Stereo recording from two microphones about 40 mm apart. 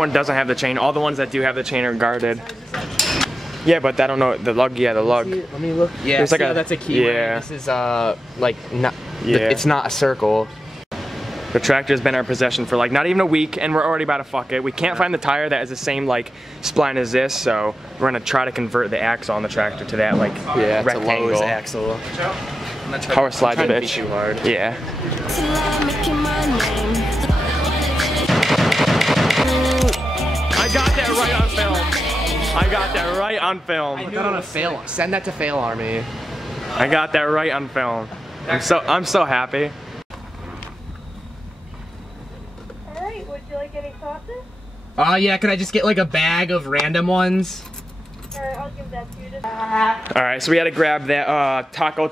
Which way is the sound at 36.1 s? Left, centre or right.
Centre.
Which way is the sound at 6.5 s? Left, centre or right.
Left.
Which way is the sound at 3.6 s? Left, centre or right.
Centre.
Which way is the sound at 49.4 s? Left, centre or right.
Centre.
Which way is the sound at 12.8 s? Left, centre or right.
Centre.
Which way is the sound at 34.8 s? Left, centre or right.
Right.